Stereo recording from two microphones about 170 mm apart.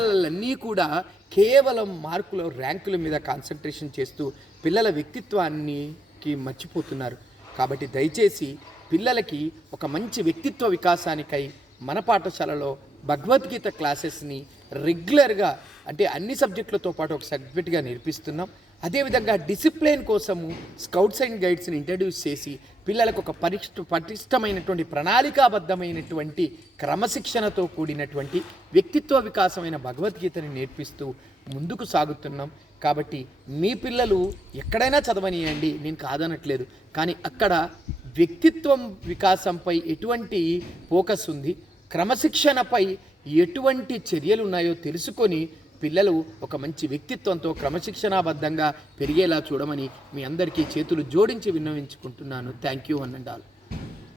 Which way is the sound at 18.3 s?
5° right (ahead or behind).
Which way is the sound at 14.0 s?
25° right (ahead or behind).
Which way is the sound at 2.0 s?
30° right (ahead or behind).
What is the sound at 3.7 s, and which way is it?
Speech, centre (ahead or behind).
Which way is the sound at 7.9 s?
Centre (ahead or behind).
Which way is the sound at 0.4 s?
5° right (ahead or behind).